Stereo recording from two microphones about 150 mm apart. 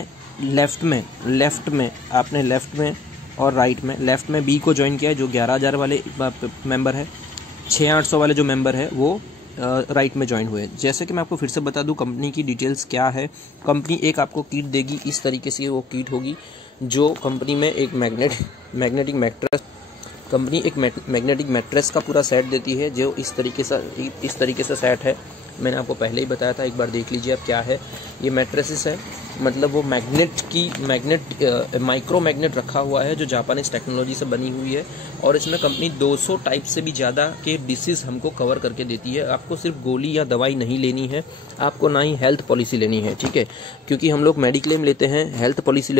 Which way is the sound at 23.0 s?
20° left (ahead or behind).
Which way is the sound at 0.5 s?
20° left (ahead or behind).